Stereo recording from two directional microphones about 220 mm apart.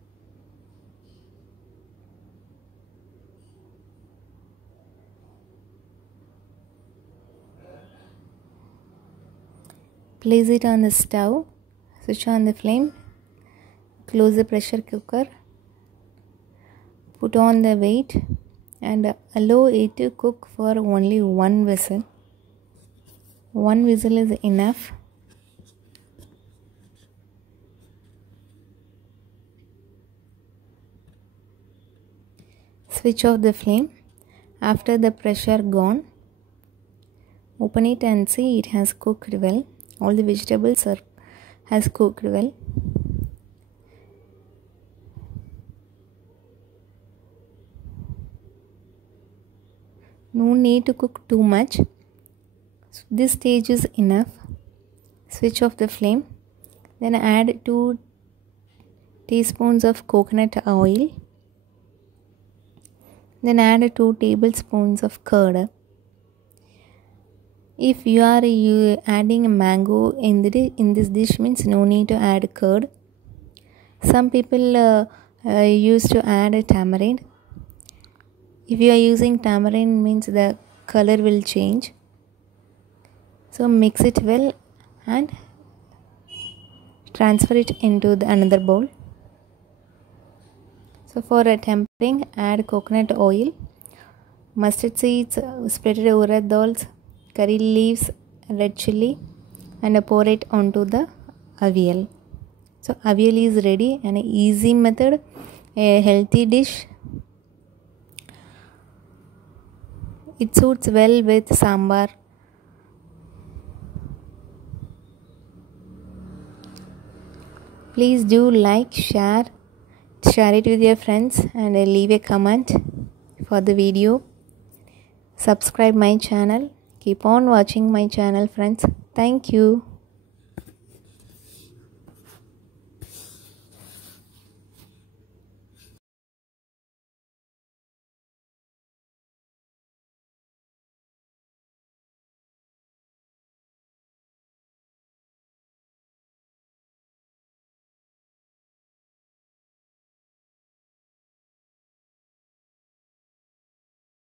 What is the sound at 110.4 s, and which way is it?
A woman's voice, 40° right (ahead or behind).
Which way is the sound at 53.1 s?
40° right (ahead or behind).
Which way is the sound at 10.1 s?
40° right (ahead or behind).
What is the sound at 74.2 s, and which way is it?
Speech, 40° right (ahead or behind).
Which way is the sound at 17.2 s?
40° right (ahead or behind).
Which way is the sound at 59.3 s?
40° right (ahead or behind).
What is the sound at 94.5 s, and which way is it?
A woman's voice, 35° right (ahead or behind).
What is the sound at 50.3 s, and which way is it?
Speech, 40° right (ahead or behind).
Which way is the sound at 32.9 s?
45° right (ahead or behind).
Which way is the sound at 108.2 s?
40° right (ahead or behind).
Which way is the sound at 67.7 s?
40° right (ahead or behind).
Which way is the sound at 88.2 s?
40° right (ahead or behind).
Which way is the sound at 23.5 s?
35° right (ahead or behind).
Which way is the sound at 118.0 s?
40° right (ahead or behind).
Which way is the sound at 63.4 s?
40° right (ahead or behind).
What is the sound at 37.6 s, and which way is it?
Speech, 40° right (ahead or behind).